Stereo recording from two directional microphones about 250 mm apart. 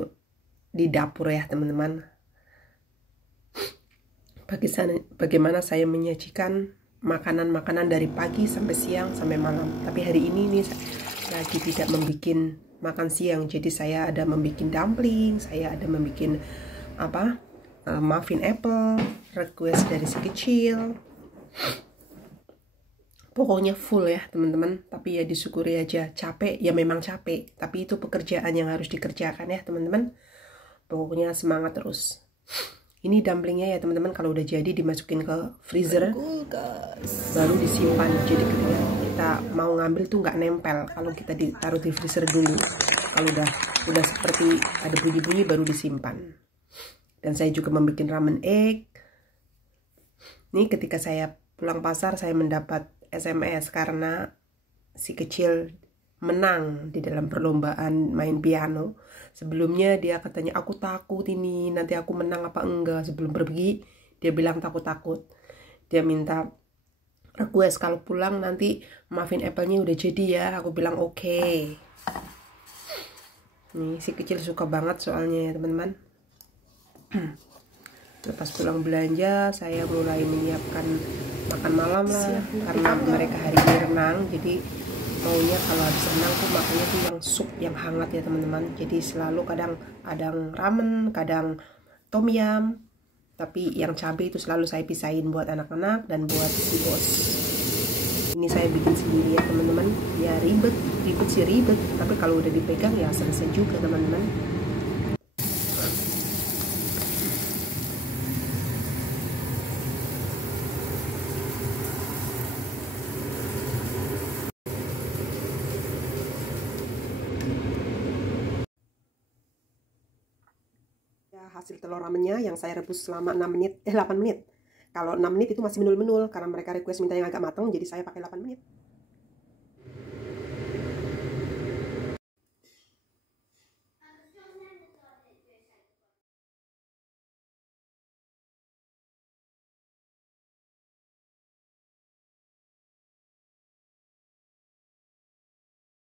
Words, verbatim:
di dapur ya teman-teman. Bagaimana saya menyajikan makanan-makanan dari pagi sampai siang sampai malam. Tapi hari ini nih saya lagi tidak membuat makan siang, jadi saya ada membuat dumpling, saya ada membuat apa uh, muffin apple, request dari si kecil. Pokoknya full ya teman-teman. Tapi ya disyukuri aja. Capek ya memang capek, tapi itu pekerjaan yang harus dikerjakan ya teman-teman. Pokoknya semangat terus. Ini dumplingnya ya teman-teman, kalau udah jadi dimasukin ke freezer, baru disimpan. Jadi ketika kita mau ngambil tuh nggak nempel kalau kita ditaruh di freezer dulu. Kalau udah udah seperti ada bunyi-bunyi baru disimpan. Dan saya juga membuat ramen egg. Nih ketika saya pulang pasar, saya mendapat S M S karena si kecil menang di dalam perlombaan main piano. Sebelumnya dia katanya, aku takut ini, nanti aku menang apa enggak. Sebelum pergi dia bilang takut-takut. Dia minta request kalau pulang nanti muffin apple-nya udah jadi ya. Aku bilang oke. Okay. Nih si kecil suka banget soalnya ya teman-teman. Lepas pulang belanja saya mulai menyiapkan makan malam lah. Karena mereka hari ini renang, jadi maunya kalau habis renang tuh makannya tuh yang sup yang hangat ya teman-teman. Jadi selalu kadang kadang ramen, kadang tom yum, tapi yang cabai itu selalu saya pisahin buat anak-anak dan buat si bos. Ini saya bikin sendiri ya teman-teman. Ya ribet, ribet sih ribet, tapi kalau udah dipegang ya selesai juga teman-teman. Hasil telur ramennya yang saya rebus selama enam menit, eh delapan menit. Kalau enam menit itu masih menul-menul karena mereka request minta yang agak matang, jadi saya pakai delapan menit.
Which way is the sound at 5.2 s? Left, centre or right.
Centre.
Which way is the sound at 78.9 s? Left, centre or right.
Centre.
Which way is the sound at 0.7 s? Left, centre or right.
Centre.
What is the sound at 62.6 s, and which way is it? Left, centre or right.
Speech, centre.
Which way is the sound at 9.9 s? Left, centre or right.
Centre.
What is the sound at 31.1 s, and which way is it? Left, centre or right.
Speech, centre.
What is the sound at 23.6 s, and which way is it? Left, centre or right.
Speech, centre.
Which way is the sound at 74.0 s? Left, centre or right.
Centre.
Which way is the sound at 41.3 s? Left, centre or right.
Centre.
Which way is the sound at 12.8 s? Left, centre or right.
Centre.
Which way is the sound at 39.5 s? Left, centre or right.
Centre.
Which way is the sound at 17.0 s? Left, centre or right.
Centre.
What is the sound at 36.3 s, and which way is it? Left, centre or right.
Speech, centre.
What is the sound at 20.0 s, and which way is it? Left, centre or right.
A woman's voice, centre.